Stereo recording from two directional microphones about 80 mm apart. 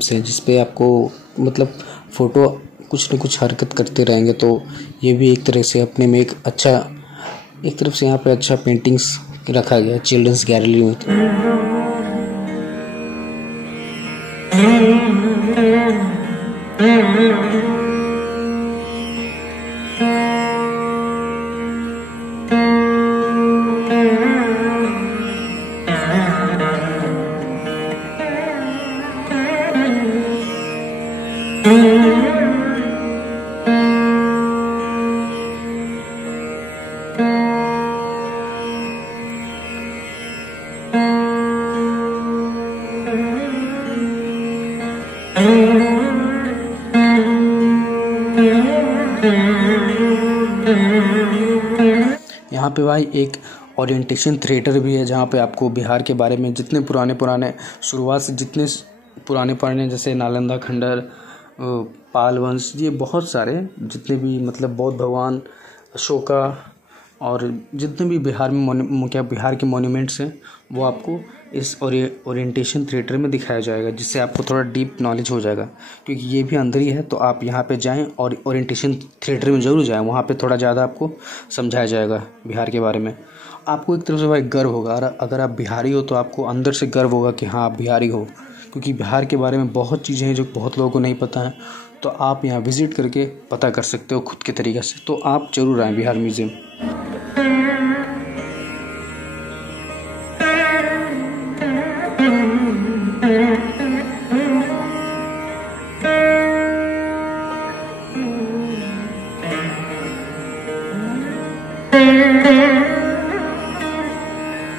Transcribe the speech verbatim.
है जिस पे आपको मतलब फ़ोटो कुछ न कुछ हरकत करते रहेंगे, तो ये भी एक तरह से अपने में एक अच्छा, एक तरफ से यहाँ पे अच्छा पेंटिंग्स रखा गया चिल्ड्रंस गैलरी में। यहाँ पे भाई एक ओरिएंटेशन थिएटर भी है जहाँ पे आपको बिहार के बारे में जितने पुराने पुराने शुरुआत से जितने पुराने पुराने जैसे नालंदा खंडर, पाल वंश, ये बहुत सारे जितने भी मतलब बौद्ध भगवान, अशोका और जितने भी बिहार में क्या बिहार के मॉन्यूमेंट्स हैं वो आपको इस ओरिएंटेशन थिएटर में दिखाया जाएगा, जिससे आपको थोड़ा डीप नॉलेज हो जाएगा। क्योंकि ये भी अंदर ही है, तो आप यहाँ पे जाएं और ओरिएंटेशन थिएटर में ज़रूर जाएं, वहाँ पे थोड़ा ज़्यादा आपको समझाया जाएगा बिहार के बारे में। आपको एक तरफ से भाई गर्व होगा, अगर आप बिहारी हो तो आपको अंदर से गर्व होगा कि हाँ आप बिहारी हो, क्योंकि बिहार के बारे में बहुत चीज़ें हैं जो बहुत लोगों को नहीं पता है, तो आप यहाँ विज़िट करके पता कर सकते हो खुद के तरीक़े से। तो आप ज़रूर आएँ बिहार म्यूज़ियम।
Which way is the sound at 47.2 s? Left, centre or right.
Left.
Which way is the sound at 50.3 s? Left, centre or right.
Centre.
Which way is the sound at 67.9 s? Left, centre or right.
Centre.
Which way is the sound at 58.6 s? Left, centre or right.
Left.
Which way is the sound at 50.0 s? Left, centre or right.
Left.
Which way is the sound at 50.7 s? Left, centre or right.
Centre.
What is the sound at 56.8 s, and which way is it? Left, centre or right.
Speech, left.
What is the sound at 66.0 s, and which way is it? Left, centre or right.
Speech, centre.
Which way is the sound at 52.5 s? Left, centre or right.
Left.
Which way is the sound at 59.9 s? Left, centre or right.
Left.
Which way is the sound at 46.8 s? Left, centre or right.
Centre.